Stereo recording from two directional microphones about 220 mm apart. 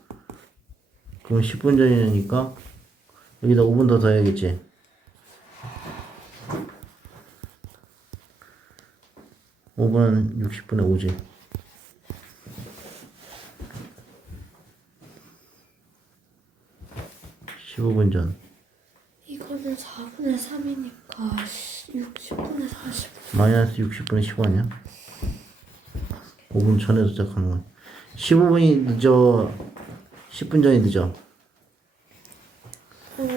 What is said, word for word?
그러면 십 분 전이니까 여기다 오 분 더 더해야겠지. 오 분은 육십 분의 오지. 십오 분 전. 이거는 사 분의 삼이니까 육십 분의 사십. 마이너스 육십 분의 십오 아니야? 오 분 전에 도착하는 거야. 십오 분이 늦어, 십 분 전이 늦어.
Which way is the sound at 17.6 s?
5° left (ahead or behind).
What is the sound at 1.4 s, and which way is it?
Speech, 5° left (ahead or behind).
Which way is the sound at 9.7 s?
5° left (ahead or behind).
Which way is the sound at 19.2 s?
35° right (ahead or behind).